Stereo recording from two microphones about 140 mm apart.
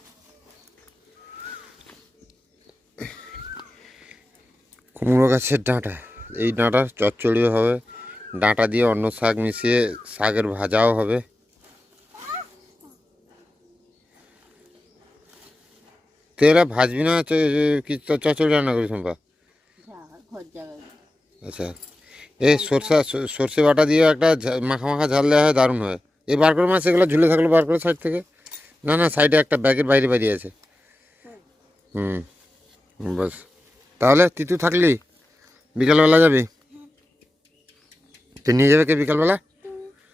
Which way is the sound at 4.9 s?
15° right (ahead or behind).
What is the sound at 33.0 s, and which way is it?
Speech, 5° right (ahead or behind).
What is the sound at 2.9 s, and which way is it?
Cat, 5° left (ahead or behind).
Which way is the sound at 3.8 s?
Centre (ahead or behind).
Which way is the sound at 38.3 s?
25° right (ahead or behind).